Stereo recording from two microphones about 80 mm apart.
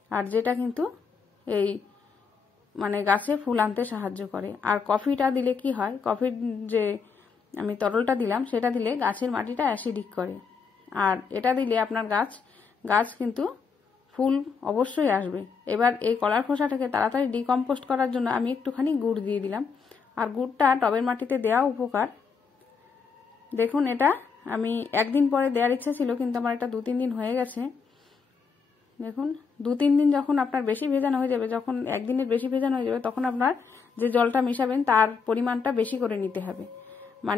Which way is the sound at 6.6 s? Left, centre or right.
Left.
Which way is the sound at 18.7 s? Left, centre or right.
Centre.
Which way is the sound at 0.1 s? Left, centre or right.
Left.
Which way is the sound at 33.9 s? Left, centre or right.
Left.